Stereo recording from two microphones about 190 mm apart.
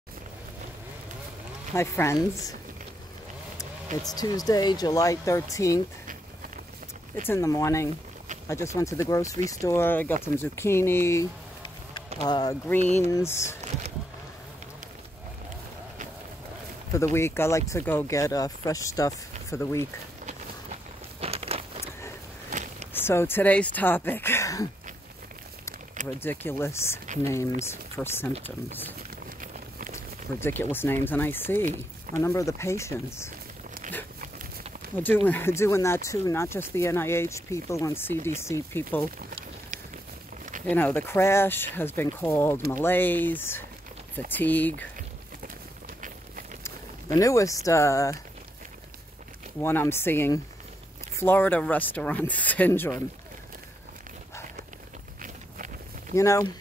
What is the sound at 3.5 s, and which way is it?
Speech, 20° left (ahead or behind).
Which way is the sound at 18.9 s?
15° left (ahead or behind).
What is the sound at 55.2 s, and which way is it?
Walk, 45° right (ahead or behind).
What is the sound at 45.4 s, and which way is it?
Run, 45° right (ahead or behind).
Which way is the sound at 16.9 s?
15° left (ahead or behind).